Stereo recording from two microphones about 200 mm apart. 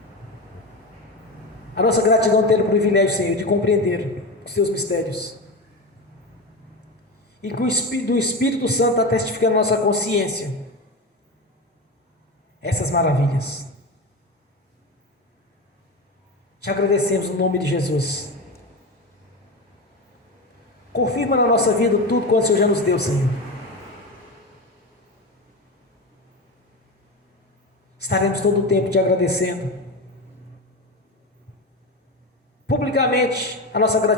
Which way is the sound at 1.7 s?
55° left (ahead or behind).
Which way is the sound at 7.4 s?
55° left (ahead or behind).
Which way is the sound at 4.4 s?
55° left (ahead or behind).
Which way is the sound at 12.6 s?
55° left (ahead or behind).